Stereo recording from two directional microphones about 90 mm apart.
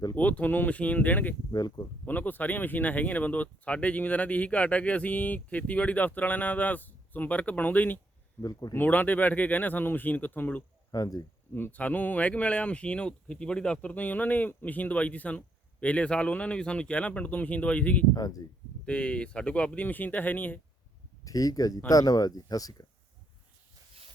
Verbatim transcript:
ਉਹ ਤੁਹਾਨੂੰ ਮਸ਼ੀਨ ਦੇਣਗੇ। ਬਿਲਕੁਲ ਉਹਨਾਂ ਕੋਲ ਸਾਰੀਆਂ ਮਸ਼ੀਨਾਂ ਹੈਗੀਆਂ ਨੇ ਬੰਦੋ। ਸਾਡੇ ਜ਼ਿਮੀਂਦਾਰਾਂ ਦੀ ਇਹੀ ਘਾਟ ਹੈ ਕਿ ਅਸੀਂ ਖੇਤੀਬਾੜੀ ਦਫ਼ਤਰ ਵਾਲਿਆਂ ਨਾਲ ਦਾ ਸੰਪਰਕ ਬਣਾਉਂਦੇ ਹੀ ਨਹੀਂ। ਬਿਲਕੁਲ ਮੋੜਾਂ 'ਤੇ ਬੈਠ ਕੇ ਕਹਿੰਦੇ ਸਾਨੂੰ ਮਸ਼ੀਨ ਕਿੱਥੋਂ ਮਿਲੂ। ਹਾਂਜੀ ਸਾਨੂੰ ਮਹਿਕਮੇ ਵਾਲਿਆ ਮਸ਼ੀਨ ਖੇਤੀਬਾੜੀ ਦਫ਼ਤਰ ਤੋਂ ਹੀ ਉਹਨਾਂ ਨੇ ਮਸ਼ੀਨ ਦਵਾਈ ਸੀ ਸਾਨੂੰ। ਪਿਛਲੇ ਸਾਲ ਉਹਨਾਂ ਨੇ ਵੀ ਸਾਨੂੰ ਚਹਿਲਾਂ ਪਿੰਡ ਤੋਂ ਮਸ਼ੀਨ ਦਵਾਈ ਸੀਗੀ। ਹਾਂਜੀ ਤੇ ਸਾਡੇ ਕੋਲ ਆਪਣੀ ਮਸ਼ੀਨ ਤਾਂ ਹੈ ਨਹੀਂ ਇਹ। ਠੀਕ ਹੈ ਜੀ, ਧੰਨਵਾਦ ਜੀ, ਸਤਿ ਸ਼੍ਰੀ ਅਕਾਲ।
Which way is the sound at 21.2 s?
40° left (ahead or behind).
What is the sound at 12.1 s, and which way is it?
Speech, 15° left (ahead or behind).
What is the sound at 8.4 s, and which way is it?
Speech, 45° left (ahead or behind).